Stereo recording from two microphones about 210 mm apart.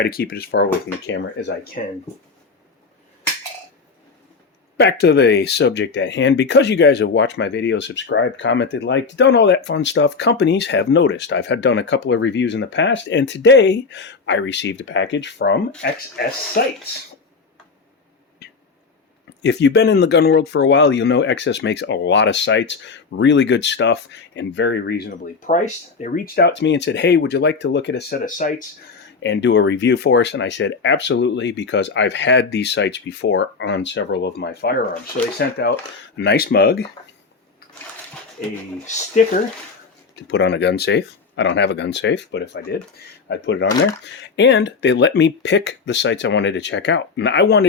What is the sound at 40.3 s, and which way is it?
Speech, 55° left (ahead or behind).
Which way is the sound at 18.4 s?
50° left (ahead or behind).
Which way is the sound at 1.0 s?
60° left (ahead or behind).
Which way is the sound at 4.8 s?
50° left (ahead or behind).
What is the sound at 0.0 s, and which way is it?
Speech, 45° left (ahead or behind).